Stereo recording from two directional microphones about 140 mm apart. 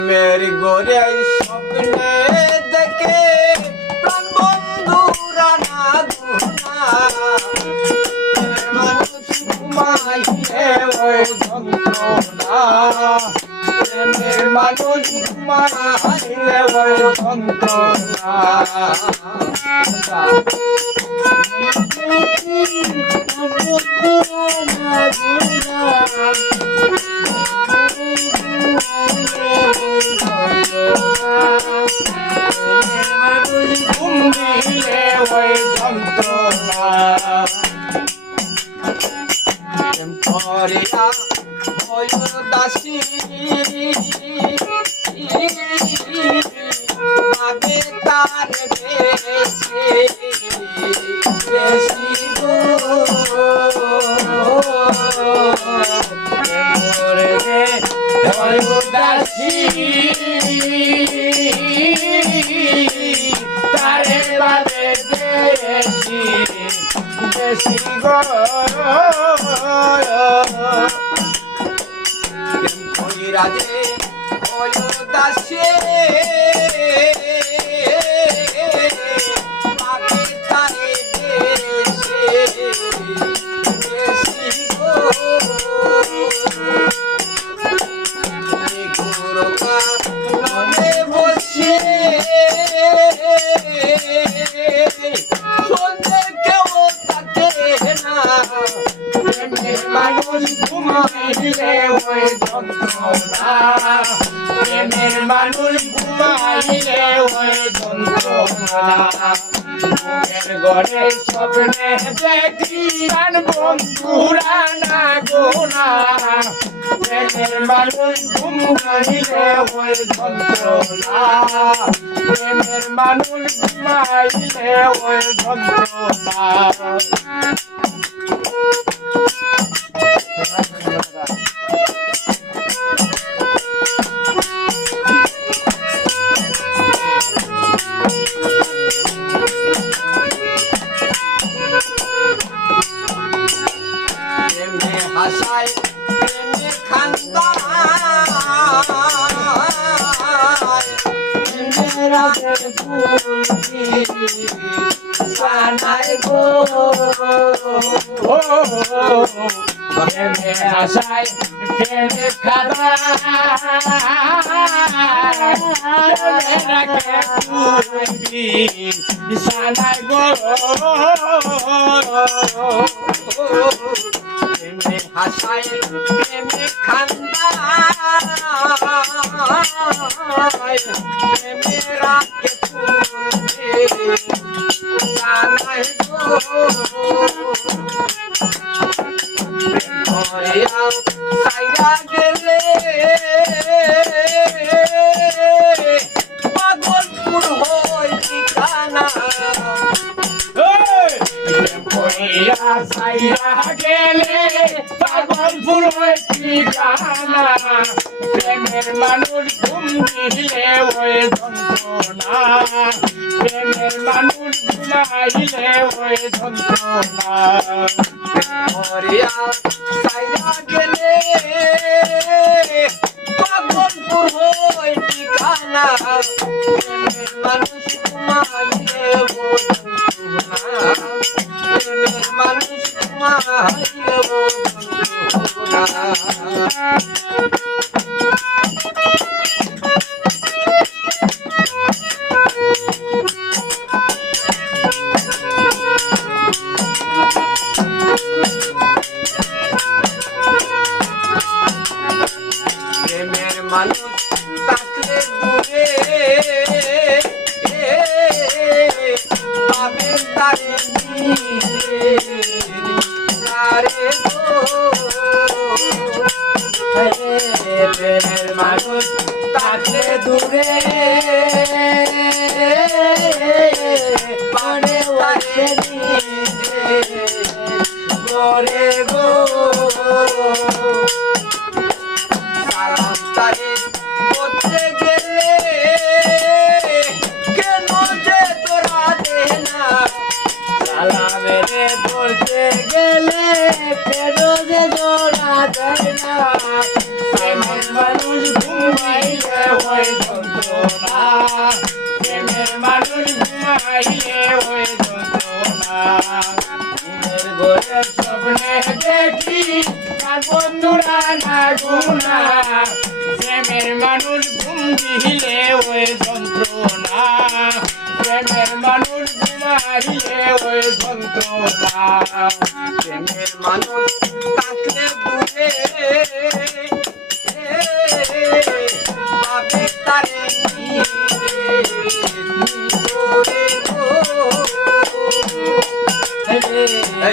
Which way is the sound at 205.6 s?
60° right (ahead or behind).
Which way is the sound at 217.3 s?
45° right (ahead or behind).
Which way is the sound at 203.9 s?
55° right (ahead or behind).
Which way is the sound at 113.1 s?
30° right (ahead or behind).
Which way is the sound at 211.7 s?
45° right (ahead or behind).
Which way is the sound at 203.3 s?
40° right (ahead or behind).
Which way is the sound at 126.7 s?
20° right (ahead or behind).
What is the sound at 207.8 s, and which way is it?
Speech, 40° right (ahead or behind).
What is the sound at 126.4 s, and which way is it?
Music, 35° right (ahead or behind).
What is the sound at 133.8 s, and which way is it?
Music, 20° right (ahead or behind).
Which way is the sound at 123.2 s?
20° right (ahead or behind).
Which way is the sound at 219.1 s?
10° left (ahead or behind).